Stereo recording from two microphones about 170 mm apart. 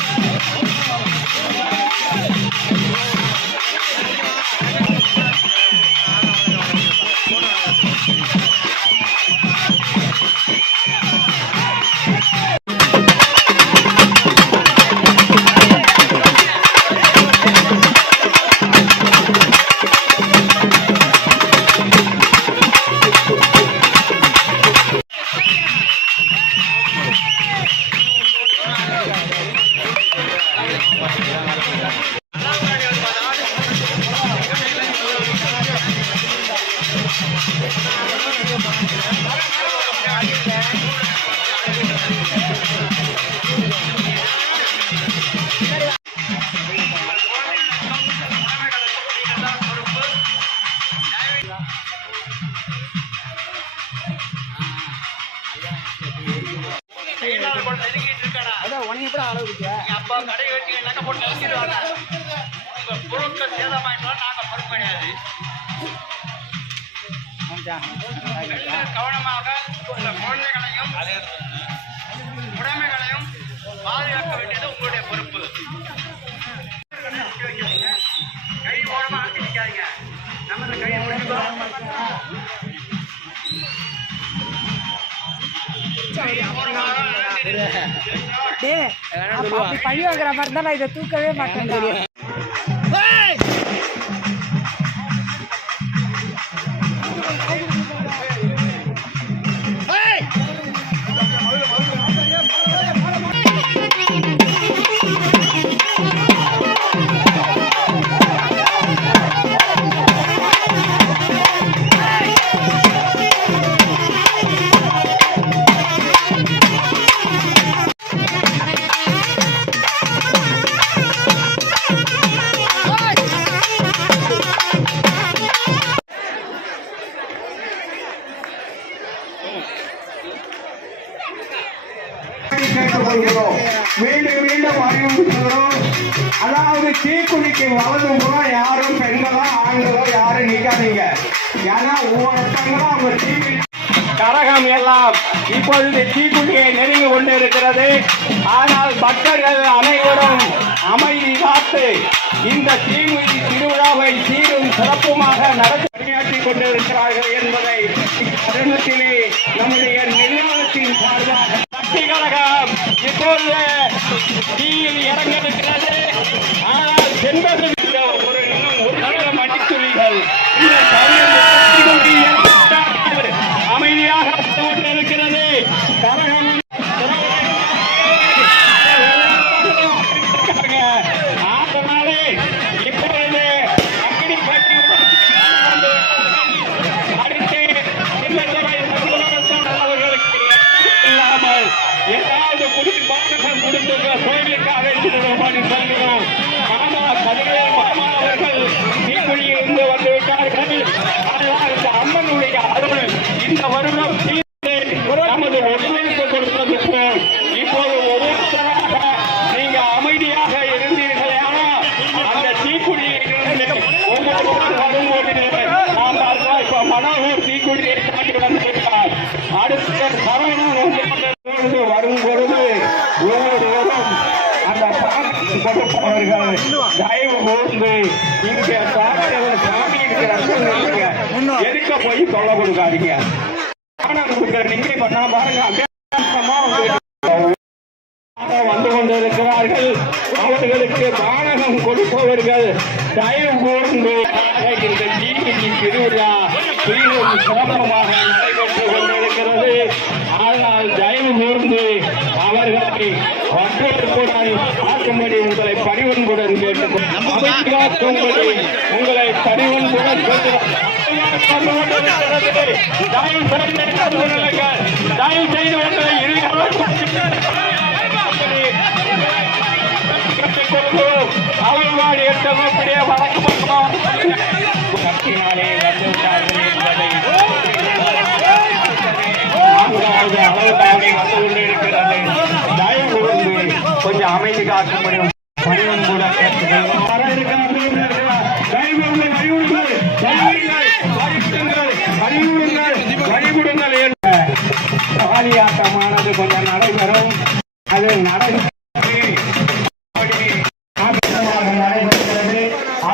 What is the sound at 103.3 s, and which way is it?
Music, 40° right (ahead or behind).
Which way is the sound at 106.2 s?
30° right (ahead or behind).